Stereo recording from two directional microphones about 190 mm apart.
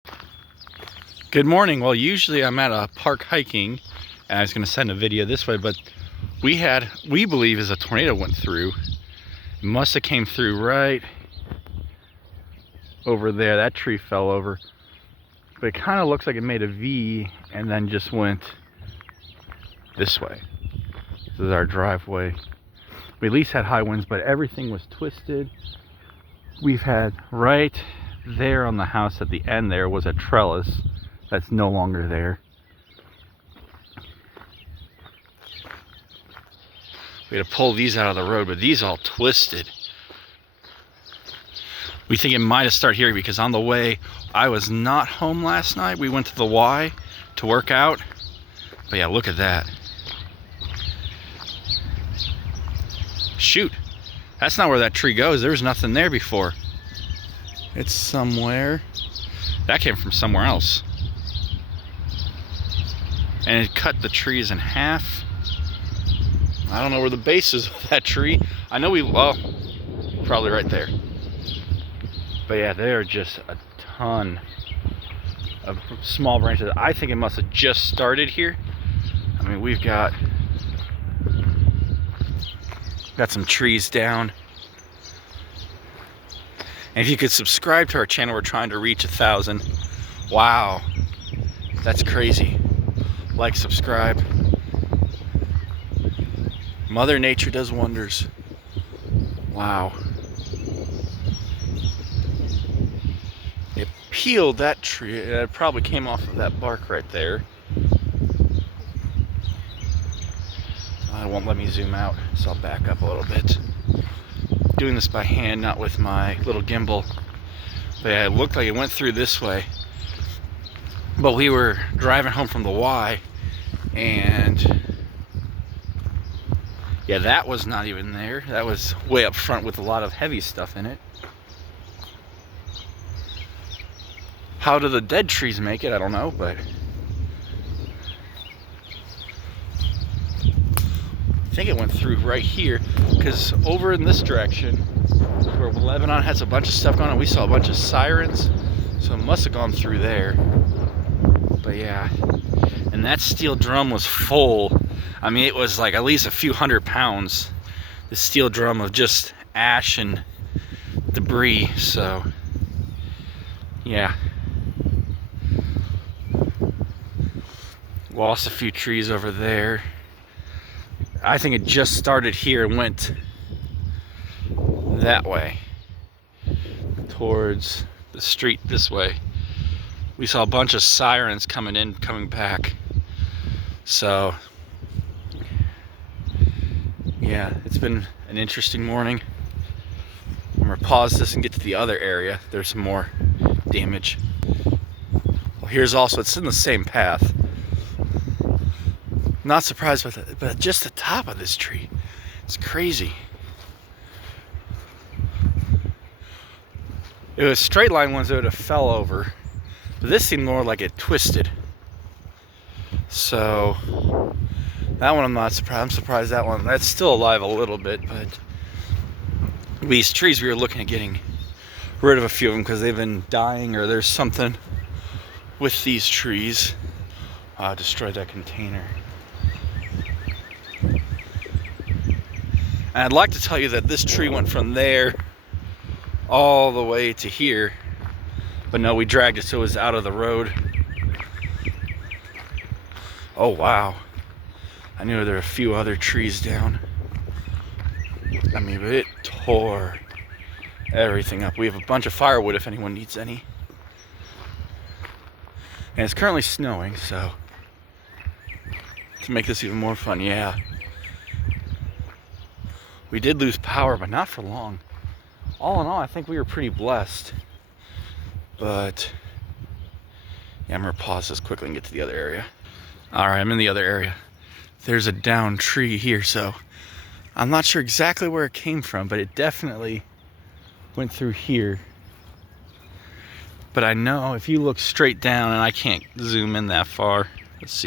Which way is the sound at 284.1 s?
20° right (ahead or behind).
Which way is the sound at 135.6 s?
15° right (ahead or behind).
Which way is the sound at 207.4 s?
10° right (ahead or behind).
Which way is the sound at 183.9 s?
Centre (ahead or behind).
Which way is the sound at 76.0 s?
25° right (ahead or behind).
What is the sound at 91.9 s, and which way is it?
Speech, 5° right (ahead or behind).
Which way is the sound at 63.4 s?
Centre (ahead or behind).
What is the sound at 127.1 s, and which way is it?
Speech, 5° left (ahead or behind).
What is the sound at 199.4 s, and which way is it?
Speech, 5° right (ahead or behind).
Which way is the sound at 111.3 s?
Centre (ahead or behind).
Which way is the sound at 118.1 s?
5° left (ahead or behind).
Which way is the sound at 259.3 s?
5° left (ahead or behind).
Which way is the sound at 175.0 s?
5° right (ahead or behind).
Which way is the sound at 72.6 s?
15° right (ahead or behind).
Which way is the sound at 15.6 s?
10° right (ahead or behind).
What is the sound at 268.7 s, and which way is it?
Speech, 5° left (ahead or behind).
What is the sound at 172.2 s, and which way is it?
Speech, 5° right (ahead or behind).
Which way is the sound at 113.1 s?
5° left (ahead or behind).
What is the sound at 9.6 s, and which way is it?
Speech, 10° right (ahead or behind).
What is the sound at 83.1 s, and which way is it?
Speech, 10° right (ahead or behind).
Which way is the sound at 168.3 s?
Centre (ahead or behind).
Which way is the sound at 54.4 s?
10° right (ahead or behind).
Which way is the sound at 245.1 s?
5° right (ahead or behind).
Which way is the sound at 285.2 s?
Centre (ahead or behind).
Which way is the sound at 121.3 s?
5° left (ahead or behind).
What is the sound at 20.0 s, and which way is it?
Speech, 5° right (ahead or behind).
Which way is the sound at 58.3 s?
20° left (ahead or behind).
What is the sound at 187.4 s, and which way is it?
Speech, 10° right (ahead or behind).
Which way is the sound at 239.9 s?
5° right (ahead or behind).